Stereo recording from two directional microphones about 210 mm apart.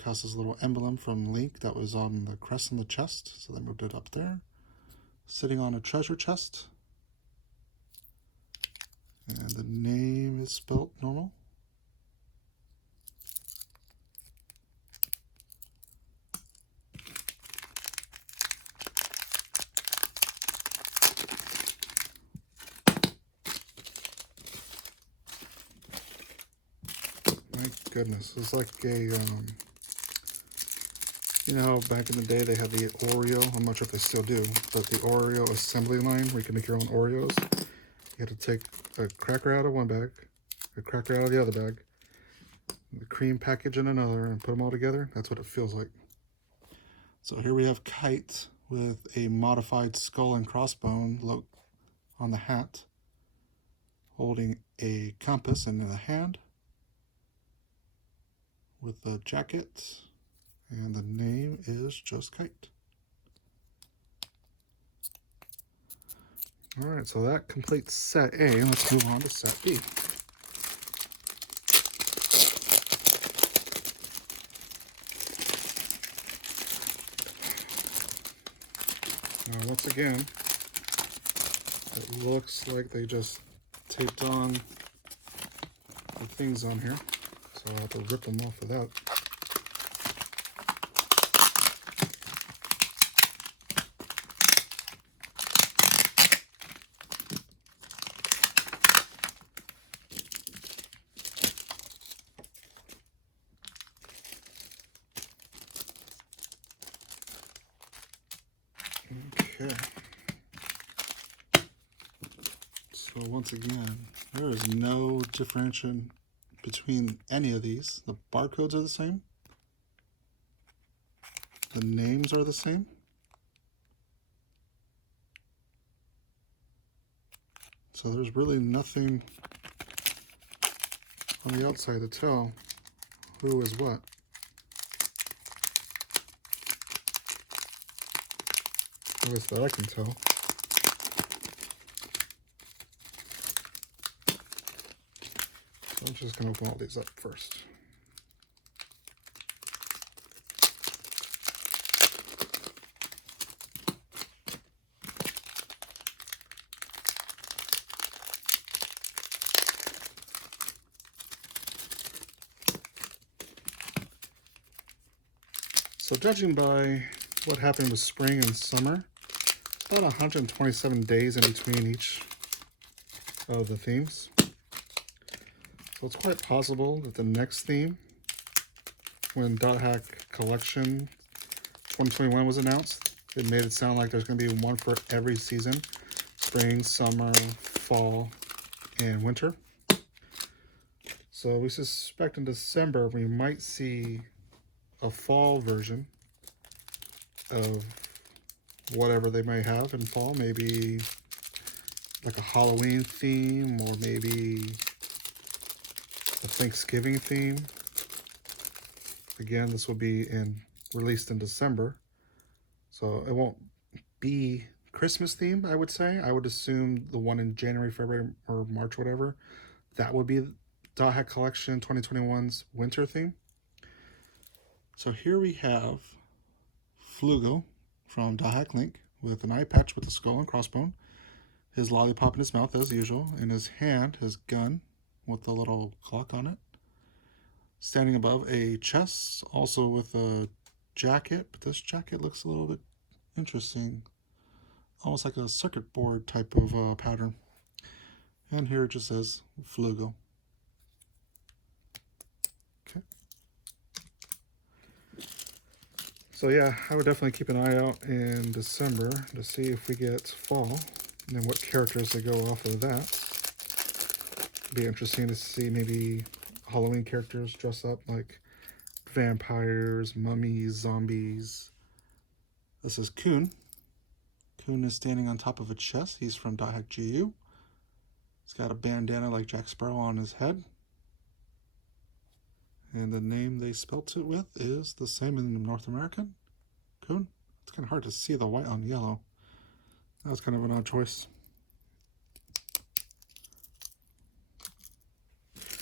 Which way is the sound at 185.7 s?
20° right (ahead or behind).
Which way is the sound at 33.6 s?
45° right (ahead or behind).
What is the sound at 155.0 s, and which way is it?
Crumpling, 15° right (ahead or behind).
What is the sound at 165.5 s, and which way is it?
Crumpling, 20° right (ahead or behind).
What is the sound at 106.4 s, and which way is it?
Crumpling, 15° right (ahead or behind).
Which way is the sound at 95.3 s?
15° right (ahead or behind).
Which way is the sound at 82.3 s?
50° right (ahead or behind).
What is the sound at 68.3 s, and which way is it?
Speech, 50° right (ahead or behind).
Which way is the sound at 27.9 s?
45° right (ahead or behind).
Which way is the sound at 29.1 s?
15° right (ahead or behind).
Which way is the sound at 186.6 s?
50° right (ahead or behind).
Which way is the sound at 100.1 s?
25° right (ahead or behind).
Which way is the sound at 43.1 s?
45° right (ahead or behind).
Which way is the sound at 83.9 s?
40° right (ahead or behind).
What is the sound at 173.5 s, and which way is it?
Speech, 50° right (ahead or behind).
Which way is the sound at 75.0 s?
35° right (ahead or behind).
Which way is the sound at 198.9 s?
50° right (ahead or behind).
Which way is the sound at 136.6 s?
15° right (ahead or behind).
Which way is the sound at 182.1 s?
50° right (ahead or behind).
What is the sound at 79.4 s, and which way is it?
Speech, 50° right (ahead or behind).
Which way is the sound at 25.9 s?
30° right (ahead or behind).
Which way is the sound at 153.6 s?
15° right (ahead or behind).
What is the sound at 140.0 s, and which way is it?
Crumpling, 20° right (ahead or behind).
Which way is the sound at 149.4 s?
15° right (ahead or behind).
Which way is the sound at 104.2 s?
45° right (ahead or behind).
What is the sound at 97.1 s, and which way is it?
Crumpling, 15° right (ahead or behind).